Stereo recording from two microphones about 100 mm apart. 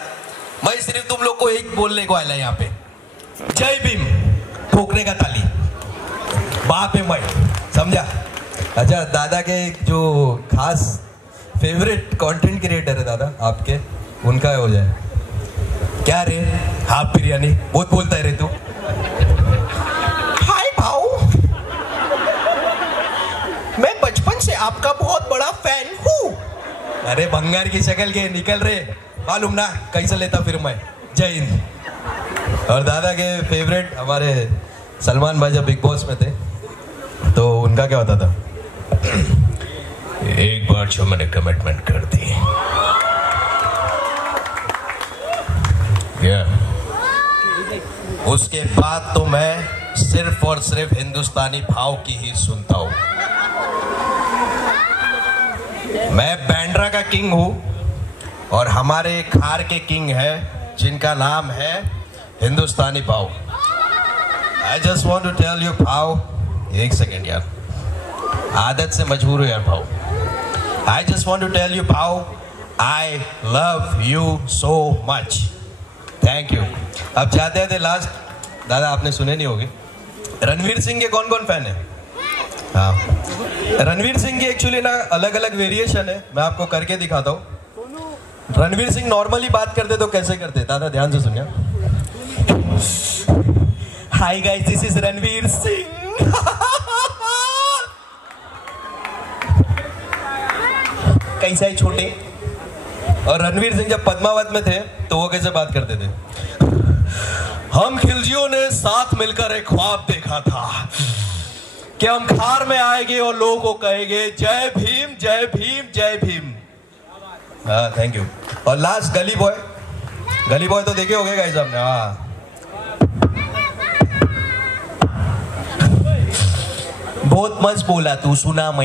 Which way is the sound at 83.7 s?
25° left (ahead or behind).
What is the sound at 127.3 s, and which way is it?
A man's voice, 25° left (ahead or behind).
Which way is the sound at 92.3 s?
25° left (ahead or behind).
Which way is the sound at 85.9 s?
25° left (ahead or behind).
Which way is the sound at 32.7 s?
20° left (ahead or behind).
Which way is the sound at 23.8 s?
25° left (ahead or behind).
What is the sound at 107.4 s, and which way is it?
A man's voice, 20° left (ahead or behind).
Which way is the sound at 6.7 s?
25° left (ahead or behind).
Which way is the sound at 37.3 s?
20° left (ahead or behind).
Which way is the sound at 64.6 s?
25° left (ahead or behind).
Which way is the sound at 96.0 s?
25° left (ahead or behind).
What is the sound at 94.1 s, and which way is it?
A man's voice, 25° left (ahead or behind).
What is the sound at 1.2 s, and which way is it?
A man's voice, 35° left (ahead or behind).